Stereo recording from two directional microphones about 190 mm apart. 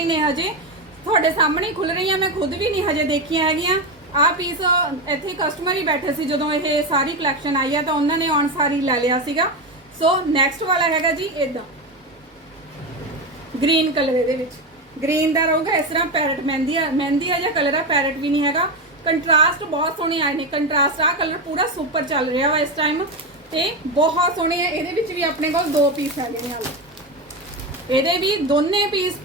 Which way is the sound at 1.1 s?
25° right (ahead or behind).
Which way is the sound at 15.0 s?
15° right (ahead or behind).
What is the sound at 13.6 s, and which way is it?
A woman's voice, 25° right (ahead or behind).